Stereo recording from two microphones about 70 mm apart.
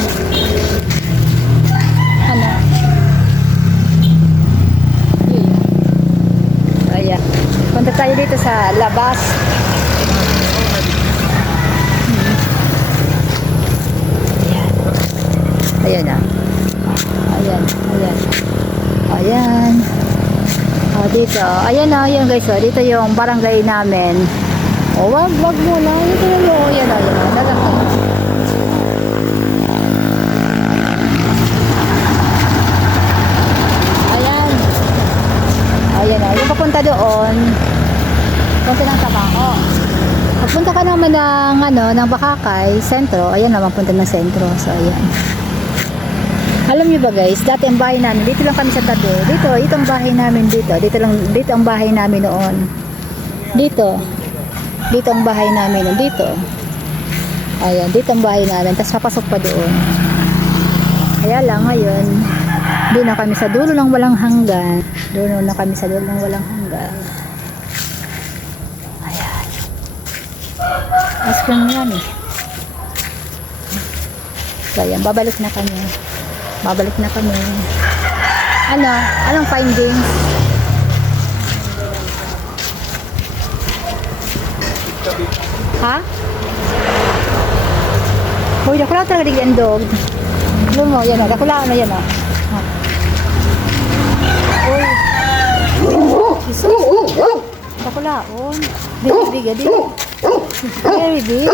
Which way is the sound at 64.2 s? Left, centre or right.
Right.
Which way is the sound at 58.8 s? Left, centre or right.
Right.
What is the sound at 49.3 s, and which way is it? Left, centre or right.
Speech, right.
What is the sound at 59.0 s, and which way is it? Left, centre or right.
Speech, right.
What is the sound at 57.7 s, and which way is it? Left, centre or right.
Speech, right.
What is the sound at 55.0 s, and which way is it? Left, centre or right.
Speech, right.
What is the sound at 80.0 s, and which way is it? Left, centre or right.
Music, centre.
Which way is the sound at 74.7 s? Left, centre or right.
Right.